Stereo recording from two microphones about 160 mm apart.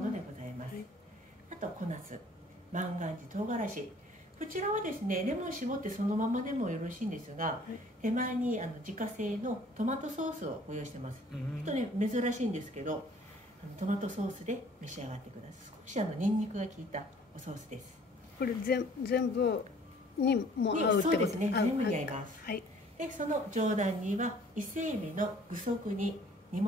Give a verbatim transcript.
ものでございます。あと小ナス、万願寺、唐辛子、こちらはですねレモン絞ってそのままでもよろしいんですが、はい、手前にあの自家製のトマトソースをご用意してます。ちょっとね珍しいんですけど、トマトソースで召し上がってください。少しあのニンニクが効いたおソースです。これ全全部にも合うってことですね。全部に合います。はい。でその上段には伊勢海老の具足煮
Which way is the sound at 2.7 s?
50° right (ahead or behind).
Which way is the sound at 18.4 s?
80° left.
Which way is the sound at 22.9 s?
50° right (ahead or behind).